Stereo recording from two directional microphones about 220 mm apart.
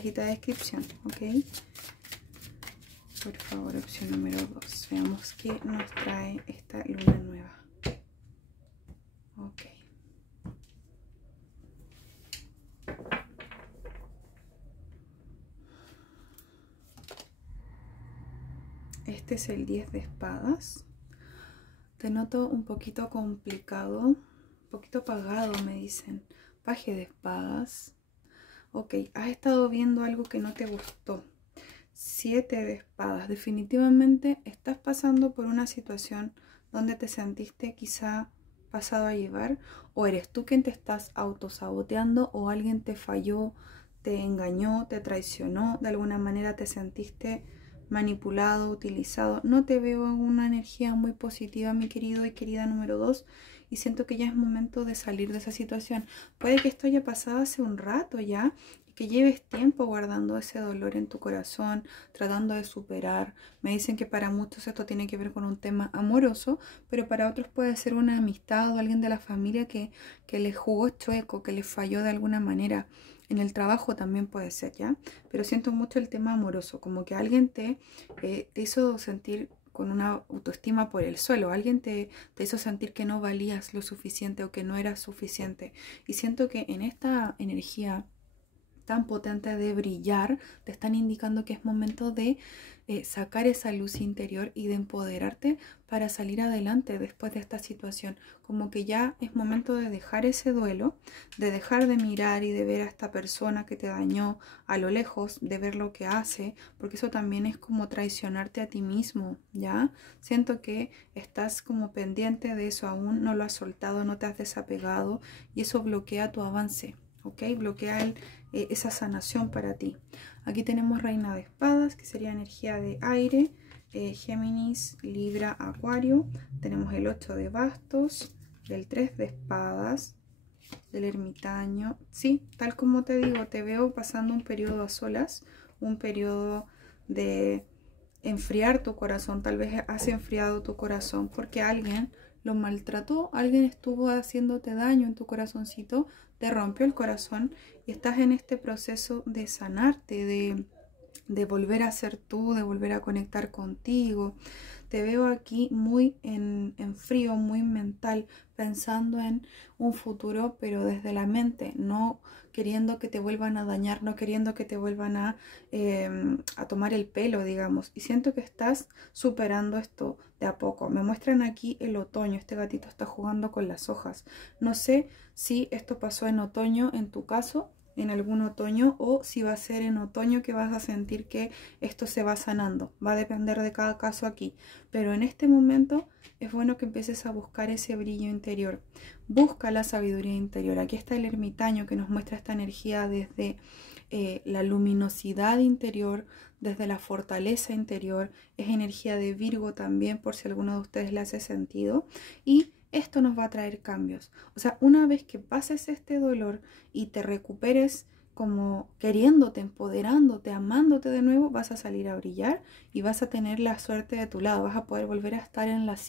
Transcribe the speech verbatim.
cajita de descripción, ok. Por favor, opción número dos. Veamos qué nos trae esta luna nueva. Ok. Este es el diez de espadas. Te noto un poquito complicado, un poquito apagado, me dicen. Paje de espadas. Ok, has estado viendo algo que no te gustó. Siete de espadas. Definitivamente estás pasando por una situación donde te sentiste quizá pasado a llevar, o eres tú quien te estás autosaboteando, o alguien te falló, te engañó, te traicionó, de alguna manera te sentiste manipulado, utilizado. No te veo en una energía muy positiva, mi querido y querida número dos, y siento que ya es momento de salir de esa situación. Puede que esto haya pasado hace un rato ya, y que lleves tiempo guardando ese dolor en tu corazón, tratando de superar. Me dicen que para muchos esto tiene que ver con un tema amoroso, pero para otros puede ser una amistad o alguien de la familia que, que les jugó chueco, que les falló de alguna manera. En el trabajo también puede ser, ¿ya? Pero siento mucho el tema amoroso, como que alguien te, eh, te hizo sentir con una autoestima por el suelo. Alguien te, te hizo sentir que no valías lo suficiente o que no eras suficiente. Y siento que en esta energía tan potente de brillar, te están indicando que es momento de eh, sacar esa luz interior y de empoderarte para salir adelante después de esta situación. Como que ya es momento de dejar ese duelo, de dejar de mirar y de ver a esta persona que te dañó a lo lejos, de ver lo que hace, porque eso también es como traicionarte a ti mismo, ¿ya? Siento que estás como pendiente de eso aún, no lo has soltado, no te has desapegado, y eso bloquea tu avance, ¿ok? Bloquea el, eh, esa sanación para ti. Aquí tenemos Reina de Espadas, que sería energía de aire, eh, Géminis, Libra, Acuario. Tenemos el ocho de bastos, el tres de espadas, del ermitaño. Sí, tal como te digo, te veo pasando un periodo a solas, un periodo de enfriar tu corazón. Tal vez has enfriado tu corazón porque alguien lo maltrató, alguien estuvo haciéndote daño en tu corazoncito, te rompió el corazón y estás en este proceso de sanarte, de, de volver a ser tú, de volver a conectar contigo. Te veo aquí muy en, en frío, muy mental, pensando en un futuro, pero desde la mente, no queriendo que te vuelvan a dañar, no queriendo que te vuelvan a, eh, a tomar el pelo, digamos. Y siento que estás superando esto de a poco. Me muestran aquí el otoño, este gatito está jugando con las hojas. No sé si esto pasó en otoño en tu caso, en algún otoño, o si va a ser en otoño que vas a sentir que esto se va sanando. Va a depender de cada caso aquí, pero en este momento es bueno que empieces a buscar ese brillo interior. Busca la sabiduría interior. Aquí está el ermitaño que nos muestra esta energía desde eh, la luminosidad interior, desde la fortaleza interior. Es energía de Virgo también, por si a alguno de ustedes le hace sentido, y esto nos va a traer cambios. O sea, una vez que pases este dolor y te recuperes como queriéndote, empoderándote, amándote de nuevo, vas a salir a brillar y vas a tener la suerte de tu lado. Vas a poder volver a estar en la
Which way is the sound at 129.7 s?
45° left (ahead or behind).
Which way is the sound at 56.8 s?
45° left (ahead or behind).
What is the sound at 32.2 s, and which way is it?
Speech, 45° left (ahead or behind).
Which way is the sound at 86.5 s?
45° left (ahead or behind).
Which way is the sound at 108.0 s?
50° left (ahead or behind).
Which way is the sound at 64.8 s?
50° left (ahead or behind).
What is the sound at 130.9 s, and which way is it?
Speech, 45° left (ahead or behind).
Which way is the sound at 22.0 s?
40° left (ahead or behind).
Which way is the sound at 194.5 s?
35° left (ahead or behind).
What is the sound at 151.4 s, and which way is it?
Speech, 50° left (ahead or behind).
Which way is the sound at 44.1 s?
50° left (ahead or behind).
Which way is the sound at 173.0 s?
30° left (ahead or behind).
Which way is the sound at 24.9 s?
50° left (ahead or behind).